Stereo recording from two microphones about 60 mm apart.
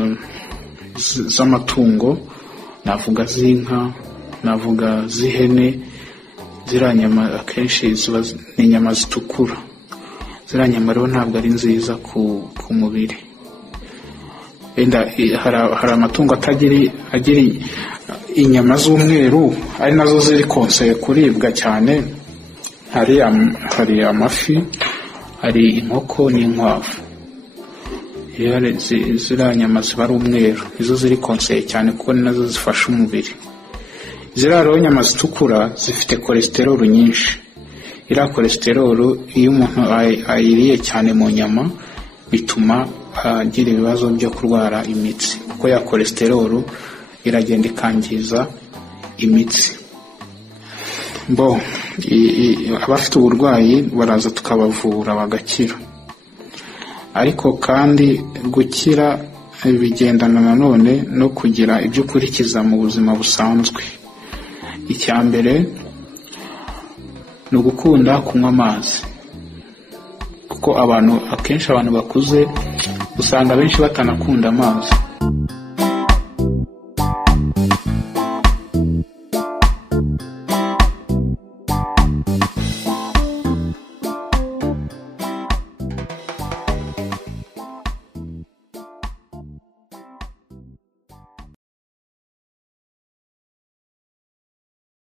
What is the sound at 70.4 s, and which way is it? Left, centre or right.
Speech, right.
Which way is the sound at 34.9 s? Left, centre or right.
Left.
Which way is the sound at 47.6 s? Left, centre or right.
Centre.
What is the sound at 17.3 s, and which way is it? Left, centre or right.
Speech, left.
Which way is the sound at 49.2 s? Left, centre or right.
Left.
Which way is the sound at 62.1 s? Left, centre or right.
Right.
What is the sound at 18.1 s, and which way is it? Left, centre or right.
A man's voice, centre.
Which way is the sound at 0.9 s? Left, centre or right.
Right.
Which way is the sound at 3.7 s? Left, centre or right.
Centre.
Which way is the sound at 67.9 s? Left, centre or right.
Right.